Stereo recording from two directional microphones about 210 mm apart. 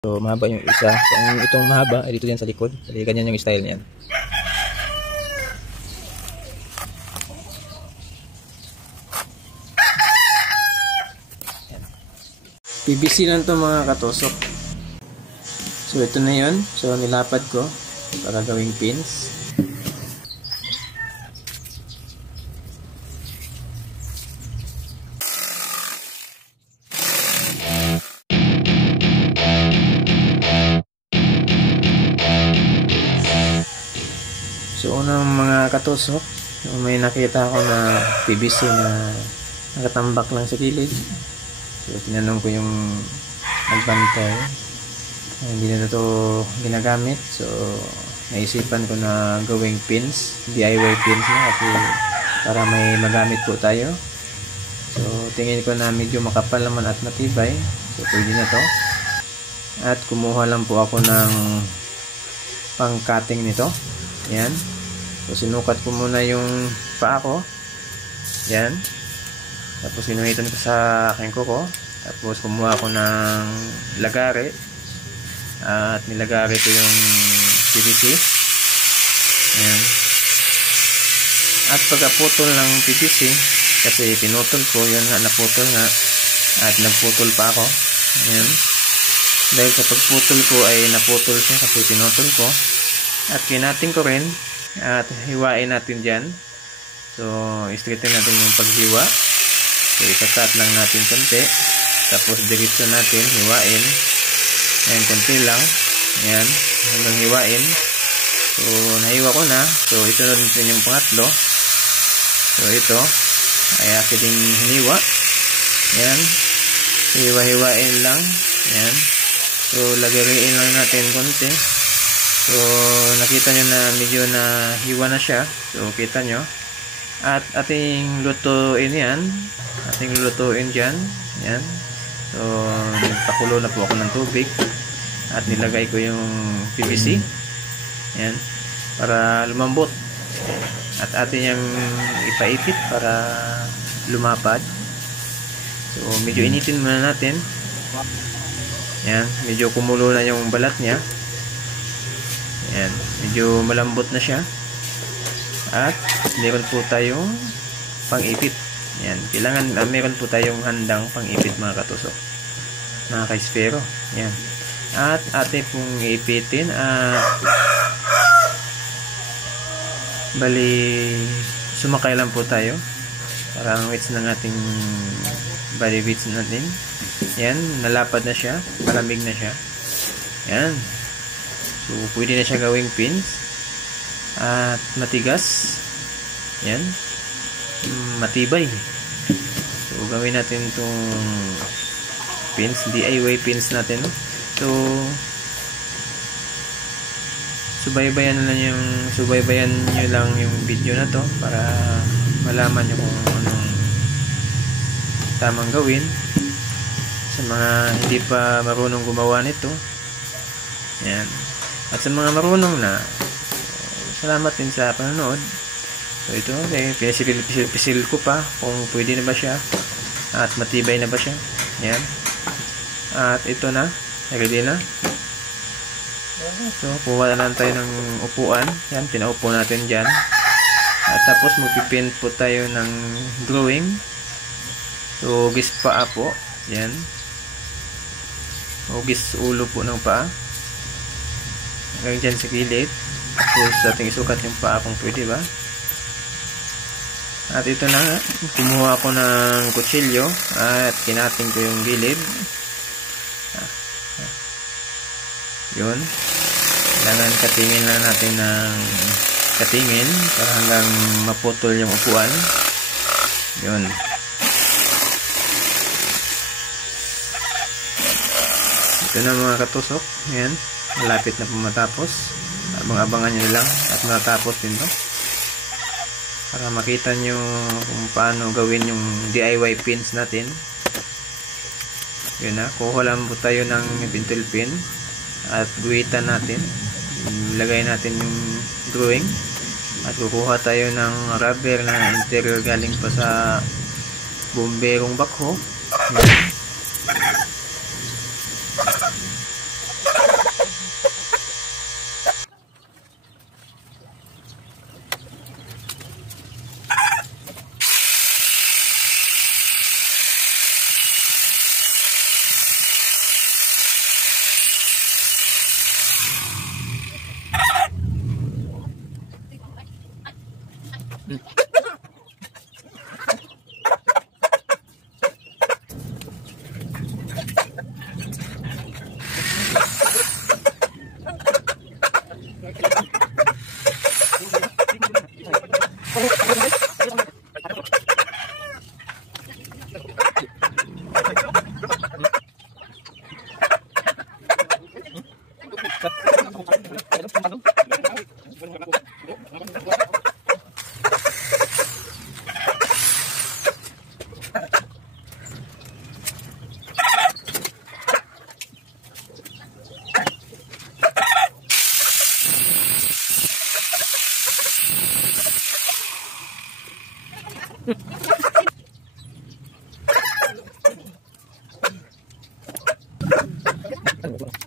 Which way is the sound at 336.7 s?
55° left (ahead or behind).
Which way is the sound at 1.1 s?
45° left (ahead or behind).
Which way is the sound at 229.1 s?
15° right (ahead or behind).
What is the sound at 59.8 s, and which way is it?
Speech, 15° right (ahead or behind).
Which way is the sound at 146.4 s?
15° right (ahead or behind).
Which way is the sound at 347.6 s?
55° left (ahead or behind).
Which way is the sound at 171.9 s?
15° right (ahead or behind).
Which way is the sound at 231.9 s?
10° right (ahead or behind).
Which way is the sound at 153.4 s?
15° right (ahead or behind).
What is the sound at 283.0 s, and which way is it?
Speech, 10° right (ahead or behind).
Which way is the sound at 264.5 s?
10° left (ahead or behind).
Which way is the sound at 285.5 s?
10° right (ahead or behind).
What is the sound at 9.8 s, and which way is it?
Chicken, 45° left (ahead or behind).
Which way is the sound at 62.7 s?
15° right (ahead or behind).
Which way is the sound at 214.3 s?
10° right (ahead or behind).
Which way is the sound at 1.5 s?
25° left (ahead or behind).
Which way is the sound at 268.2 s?
10° left (ahead or behind).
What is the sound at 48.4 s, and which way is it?
Speech, 15° right (ahead or behind).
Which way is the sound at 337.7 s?
55° left (ahead or behind).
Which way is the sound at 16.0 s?
20° right (ahead or behind).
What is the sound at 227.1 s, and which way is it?
Speech, 10° right (ahead or behind).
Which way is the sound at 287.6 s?
10° right (ahead or behind).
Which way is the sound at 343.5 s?
55° left (ahead or behind).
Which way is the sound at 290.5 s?
10° right (ahead or behind).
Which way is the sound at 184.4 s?
15° right (ahead or behind).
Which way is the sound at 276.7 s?
10° right (ahead or behind).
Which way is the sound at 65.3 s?
15° right (ahead or behind).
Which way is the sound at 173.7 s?
10° right (ahead or behind).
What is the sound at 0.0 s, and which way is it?
Speech, 25° left (ahead or behind).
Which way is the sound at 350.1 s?
55° left (ahead or behind).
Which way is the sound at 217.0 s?
10° right (ahead or behind).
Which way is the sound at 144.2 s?
20° right (ahead or behind).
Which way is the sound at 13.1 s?
25° right (ahead or behind).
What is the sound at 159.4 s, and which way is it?
Speech, 15° right (ahead or behind).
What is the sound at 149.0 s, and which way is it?
Speech, 15° right (ahead or behind).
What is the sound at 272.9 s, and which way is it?
Speech, 15° right (ahead or behind).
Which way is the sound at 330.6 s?
60° left (ahead or behind).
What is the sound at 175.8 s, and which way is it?
Speech, 15° right (ahead or behind).